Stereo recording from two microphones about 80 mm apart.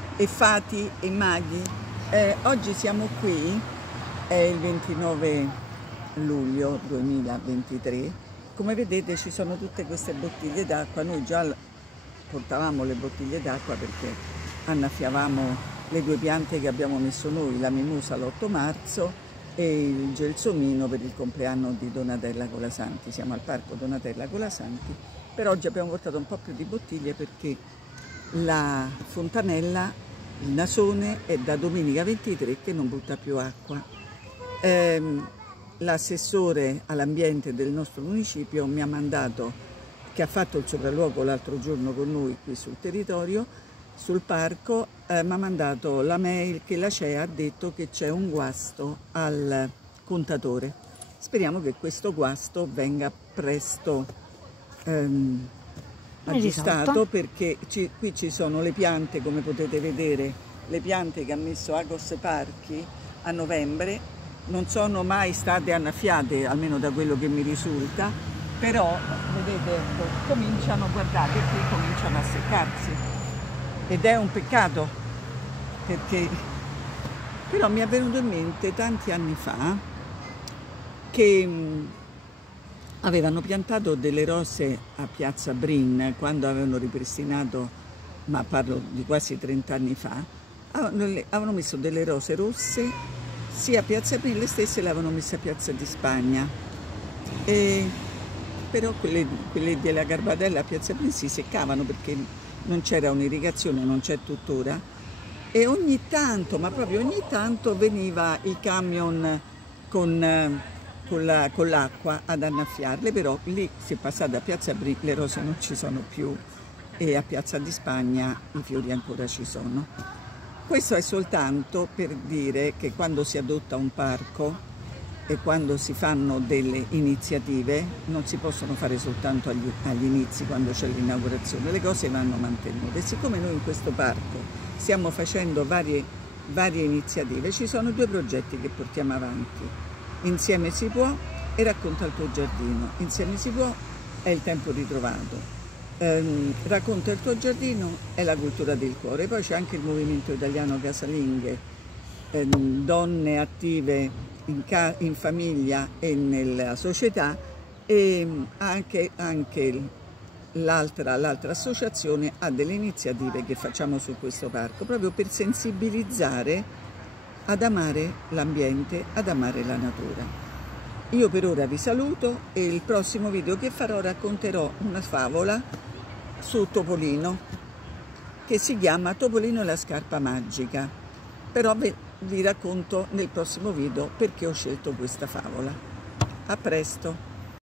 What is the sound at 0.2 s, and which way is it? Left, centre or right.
Speech, right.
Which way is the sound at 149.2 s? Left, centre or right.
Right.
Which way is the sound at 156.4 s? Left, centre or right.
Right.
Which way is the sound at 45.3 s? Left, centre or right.
Right.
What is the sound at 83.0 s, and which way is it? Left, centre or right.
Speech, right.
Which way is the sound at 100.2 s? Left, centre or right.
Right.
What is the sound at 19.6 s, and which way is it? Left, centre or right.
Speech, right.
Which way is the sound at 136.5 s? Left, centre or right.
Right.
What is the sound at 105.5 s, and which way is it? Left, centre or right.
Speech, right.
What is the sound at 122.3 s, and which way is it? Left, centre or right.
Speech, right.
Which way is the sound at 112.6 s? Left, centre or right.
Right.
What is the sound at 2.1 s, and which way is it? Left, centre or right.
Speech, right.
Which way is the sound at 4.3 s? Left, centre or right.
Right.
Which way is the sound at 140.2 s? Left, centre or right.
Right.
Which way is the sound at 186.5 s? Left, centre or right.
Right.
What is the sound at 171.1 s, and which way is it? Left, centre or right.
Speech, right.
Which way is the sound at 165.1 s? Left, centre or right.
Right.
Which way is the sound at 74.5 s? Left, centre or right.
Centre.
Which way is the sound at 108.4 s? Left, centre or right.
Right.